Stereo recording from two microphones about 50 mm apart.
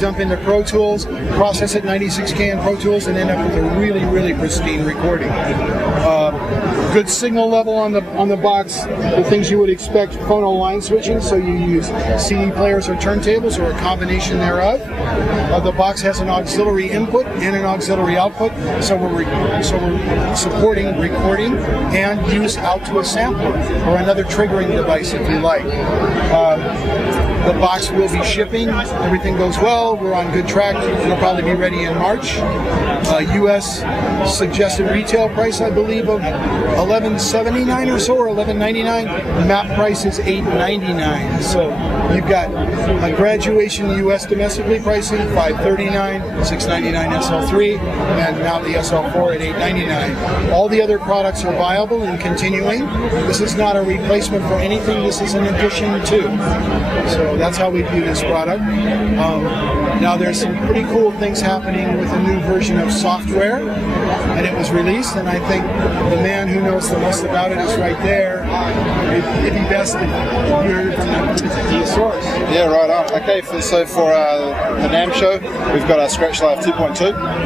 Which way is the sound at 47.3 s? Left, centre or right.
Centre.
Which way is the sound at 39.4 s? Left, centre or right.
Centre.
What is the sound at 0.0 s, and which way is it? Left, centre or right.
Speech, centre.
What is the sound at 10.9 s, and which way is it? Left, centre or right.
Speech, centre.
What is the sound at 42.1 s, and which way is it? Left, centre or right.
A man's voice, centre.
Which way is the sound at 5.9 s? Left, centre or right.
Centre.